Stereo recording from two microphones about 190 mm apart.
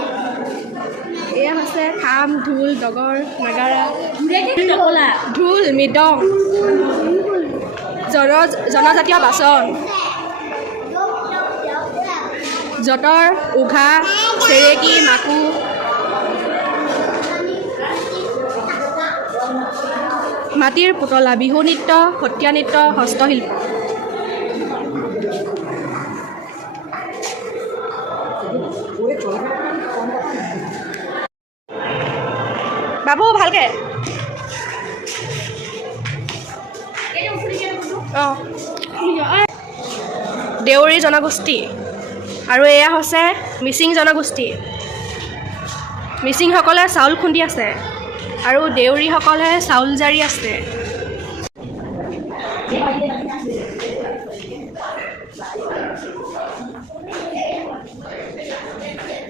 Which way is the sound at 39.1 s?
40° right (ahead or behind).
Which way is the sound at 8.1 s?
60° right (ahead or behind).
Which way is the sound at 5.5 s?
50° right (ahead or behind).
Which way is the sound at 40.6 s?
5° right (ahead or behind).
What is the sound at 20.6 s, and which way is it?
A woman's voice, 60° right (ahead or behind).